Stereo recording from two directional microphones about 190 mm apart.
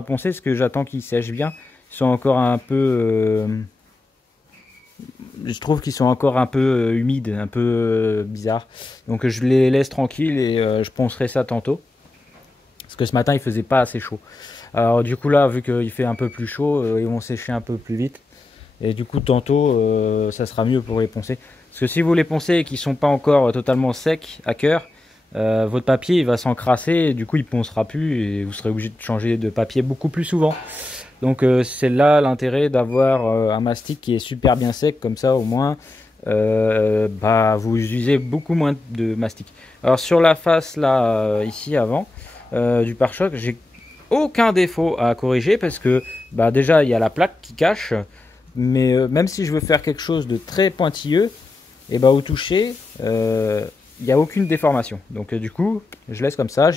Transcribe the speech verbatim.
poncer parce que j'attends qu'ils sèchent bien. Ils sont encore un peu... Euh, je trouve qu'ils sont encore un peu humides, un peu euh, bizarres. Donc je les laisse tranquilles et euh, je poncerai ça tantôt. Parce que ce matin, il faisait pas assez chaud. Alors du coup là, vu qu'il fait un peu plus chaud, euh, ils vont sécher un peu plus vite. Et du coup, tantôt, euh, ça sera mieux pour les poncer. Parce que si vous les poncez et qu'ils ne sont pas encore totalement secs à cœur, euh, votre papier il va s'encrasser et du coup il ne poncera plus et vous serez obligé de changer de papier beaucoup plus souvent. Donc euh, c'est là l'intérêt d'avoir euh, un mastic qui est super bien sec, comme ça au moins euh, bah, vous usez beaucoup moins de mastic. Alors sur la face là, euh, ici avant euh, du pare-choc, j'ai aucun défaut à corriger parce que bah, déjà il y a la plaque qui cache, mais euh, même si je veux faire quelque chose de très pointilleux, et bah, au toucher, il euh, n'y a aucune déformation. Donc euh, du coup, je laisse comme ça.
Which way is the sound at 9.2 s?
Centre (ahead or behind).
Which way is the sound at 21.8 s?
10° left (ahead or behind).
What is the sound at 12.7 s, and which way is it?
Speech, 25° left (ahead or behind).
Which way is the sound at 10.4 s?
30° left (ahead or behind).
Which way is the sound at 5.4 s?
25° left (ahead or behind).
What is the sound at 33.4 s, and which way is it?
Speech, 25° left (ahead or behind).